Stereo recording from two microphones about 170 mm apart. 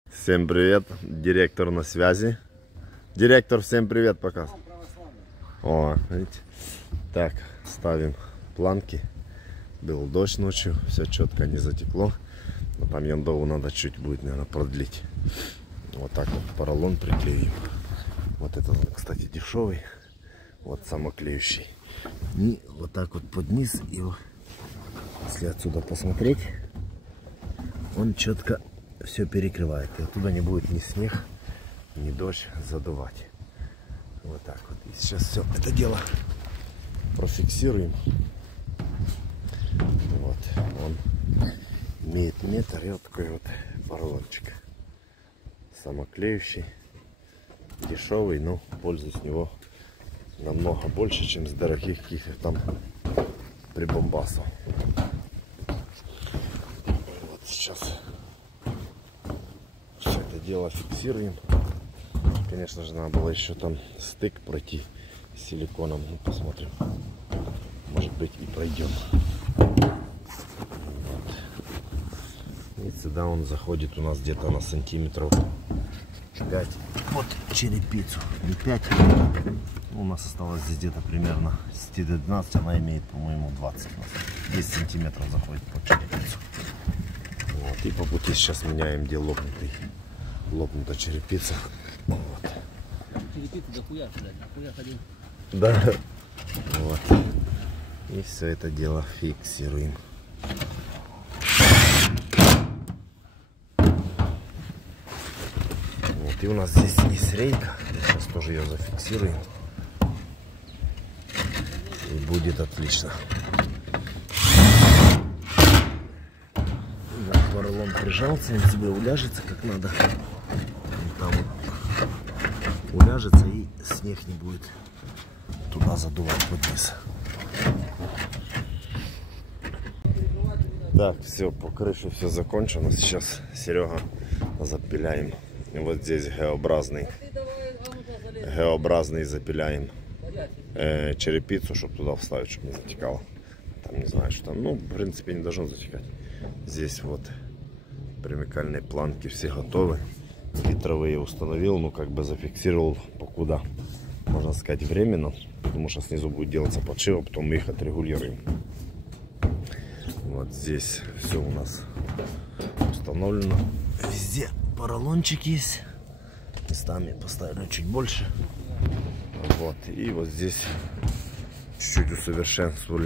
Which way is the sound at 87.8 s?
35° left (ahead or behind).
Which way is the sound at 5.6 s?
15° left (ahead or behind).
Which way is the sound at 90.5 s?
25° left (ahead or behind).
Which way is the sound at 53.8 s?
25° left (ahead or behind).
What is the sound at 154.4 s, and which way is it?
Speech, 20° left (ahead or behind).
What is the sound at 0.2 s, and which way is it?
Speech, 10° right (ahead or behind).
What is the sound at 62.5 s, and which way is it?
Speech, 20° right (ahead or behind).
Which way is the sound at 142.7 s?
10° right (ahead or behind).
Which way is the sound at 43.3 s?
15° left (ahead or behind).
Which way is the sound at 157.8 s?
5° right (ahead or behind).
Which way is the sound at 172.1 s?
10° left (ahead or behind).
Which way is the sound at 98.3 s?
20° right (ahead or behind).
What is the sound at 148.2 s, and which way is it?
Speech, 5° left (ahead or behind).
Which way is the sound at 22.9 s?
20° left (ahead or behind).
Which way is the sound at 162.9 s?
5° left (ahead or behind).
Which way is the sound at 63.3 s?
35° right (ahead or behind).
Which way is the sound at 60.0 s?
40° right (ahead or behind).